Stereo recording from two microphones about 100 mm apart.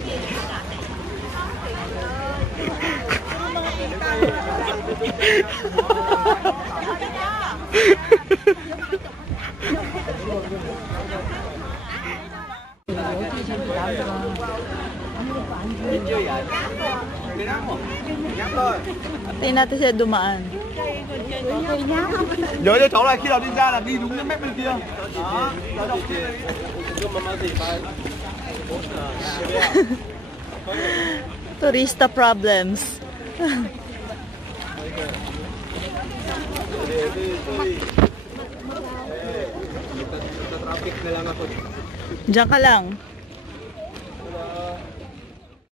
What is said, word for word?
Tingnan natin siya dumaan. Nhớ cho cháu là khi nào đi ra là đi đúng cái mép bên kia. Đó, nó đọc kia. Tourista problems. Diyan ka lang.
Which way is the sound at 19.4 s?
50° left (ahead or behind).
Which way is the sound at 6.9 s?
Centre (ahead or behind).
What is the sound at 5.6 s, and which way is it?
Speech, 25° left (ahead or behind).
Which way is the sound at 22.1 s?
20° left (ahead or behind).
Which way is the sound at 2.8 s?
10° left (ahead or behind).